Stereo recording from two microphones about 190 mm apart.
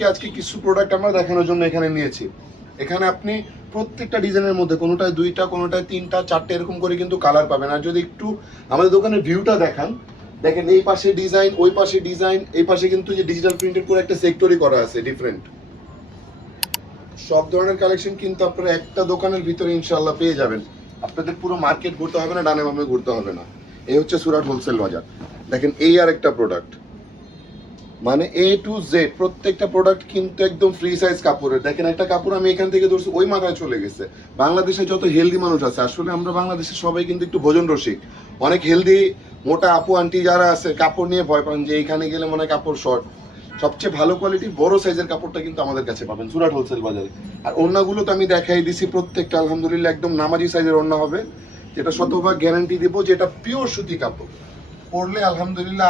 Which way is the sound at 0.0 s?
5° right (ahead or behind).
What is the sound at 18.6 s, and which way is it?
A man's voice, 15° right (ahead or behind).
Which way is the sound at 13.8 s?
65° right (ahead or behind).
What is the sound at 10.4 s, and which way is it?
A man's voice, 20° right (ahead or behind).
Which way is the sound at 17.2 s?
65° right (ahead or behind).